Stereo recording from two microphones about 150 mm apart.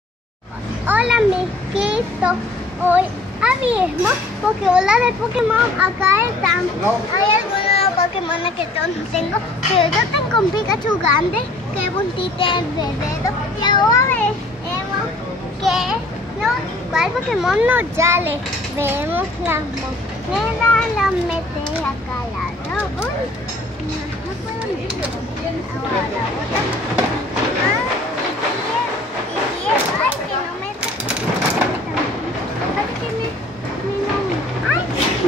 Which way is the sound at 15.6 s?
5° right (ahead or behind).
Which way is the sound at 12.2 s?
35° left (ahead or behind).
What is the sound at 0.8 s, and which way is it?
Child singing, 10° right (ahead or behind).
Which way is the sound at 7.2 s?
40° left (ahead or behind).